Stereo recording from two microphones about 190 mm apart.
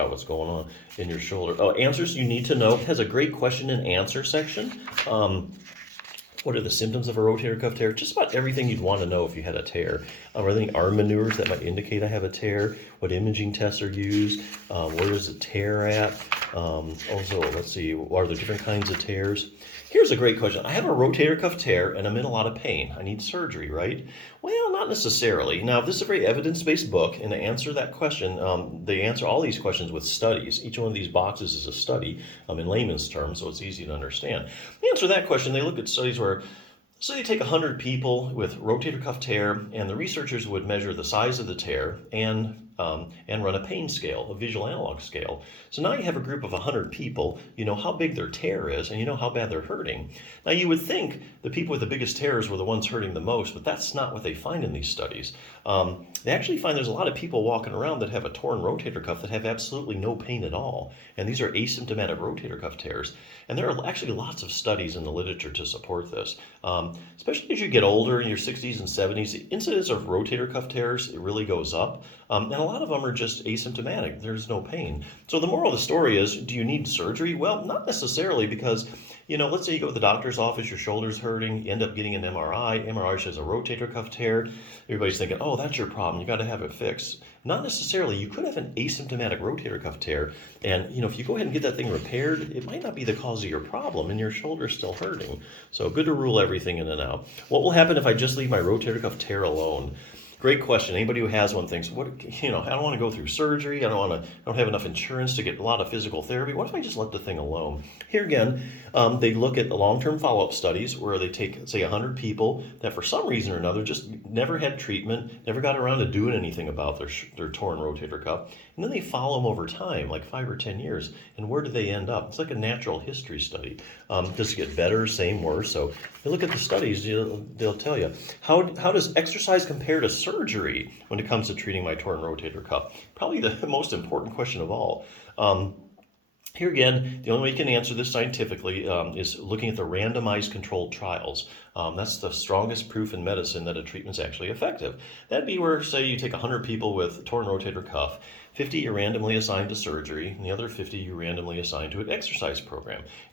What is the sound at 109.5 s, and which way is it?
Speech, 10° left (ahead or behind).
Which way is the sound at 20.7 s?
5° left (ahead or behind).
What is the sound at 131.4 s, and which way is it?
Speech, 10° left (ahead or behind).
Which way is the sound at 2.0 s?
10° left (ahead or behind).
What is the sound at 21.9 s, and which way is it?
Speech, 10° left (ahead or behind).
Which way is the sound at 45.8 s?
10° left (ahead or behind).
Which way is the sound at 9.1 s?
50° left (ahead or behind).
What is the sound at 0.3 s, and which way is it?
Speech, 55° left (ahead or behind).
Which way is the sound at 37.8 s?
10° left (ahead or behind).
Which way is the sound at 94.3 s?
10° left (ahead or behind).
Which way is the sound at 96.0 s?
10° left (ahead or behind).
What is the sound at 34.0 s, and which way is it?
Speech, 5° left (ahead or behind).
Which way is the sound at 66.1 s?
10° left (ahead or behind).